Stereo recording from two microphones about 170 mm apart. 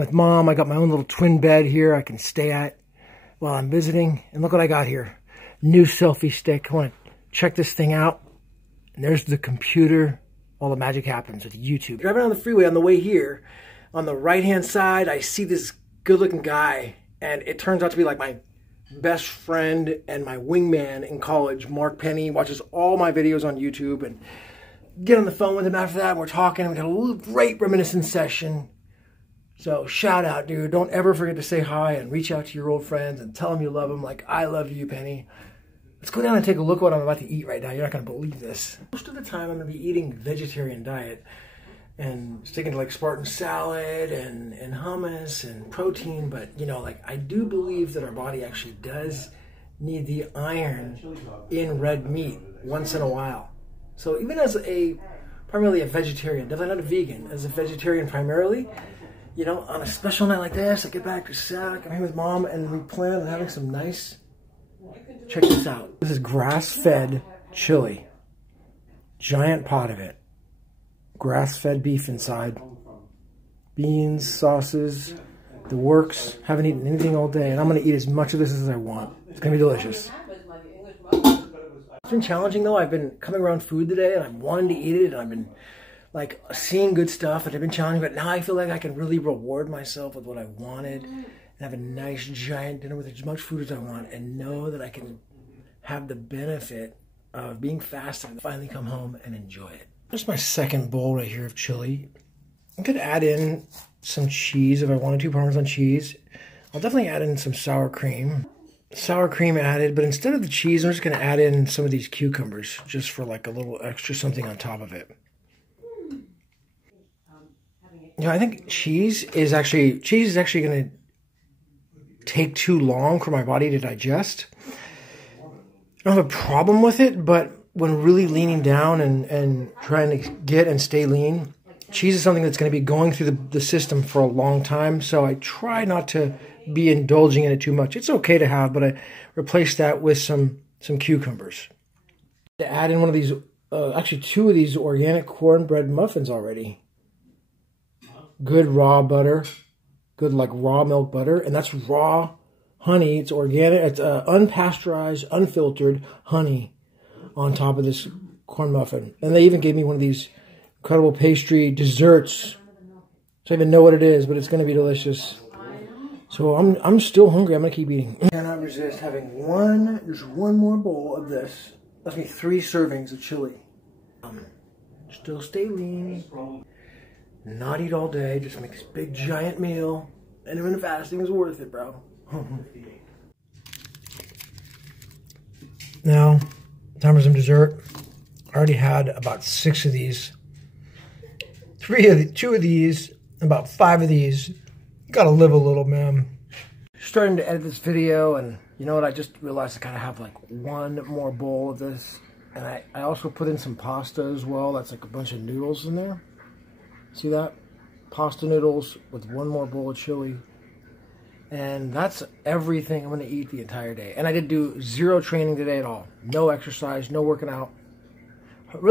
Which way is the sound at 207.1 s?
30° left (ahead or behind).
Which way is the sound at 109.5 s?
Centre (ahead or behind).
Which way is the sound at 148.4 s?
30° right (ahead or behind).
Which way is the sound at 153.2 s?
35° right (ahead or behind).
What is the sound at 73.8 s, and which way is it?
Speech, 15° right (ahead or behind).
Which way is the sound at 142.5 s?
30° right (ahead or behind).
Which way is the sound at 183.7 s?
5° left (ahead or behind).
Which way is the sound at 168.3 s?
20° left (ahead or behind).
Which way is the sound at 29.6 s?
Centre (ahead or behind).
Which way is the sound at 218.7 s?
10° left (ahead or behind).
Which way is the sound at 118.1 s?
Centre (ahead or behind).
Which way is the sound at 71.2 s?
15° right (ahead or behind).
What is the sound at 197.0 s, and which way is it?
Speech, 5° left (ahead or behind).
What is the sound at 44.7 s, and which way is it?
Speech, 5° left (ahead or behind).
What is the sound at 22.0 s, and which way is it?
Speech, 5° left (ahead or behind).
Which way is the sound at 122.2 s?
5° left (ahead or behind).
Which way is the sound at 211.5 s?
5° left (ahead or behind).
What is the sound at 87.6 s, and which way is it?
Speech, 5° left (ahead or behind).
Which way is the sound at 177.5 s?
5° left (ahead or behind).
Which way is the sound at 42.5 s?
10° left (ahead or behind).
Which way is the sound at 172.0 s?
15° left (ahead or behind).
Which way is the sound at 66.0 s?
15° right (ahead or behind).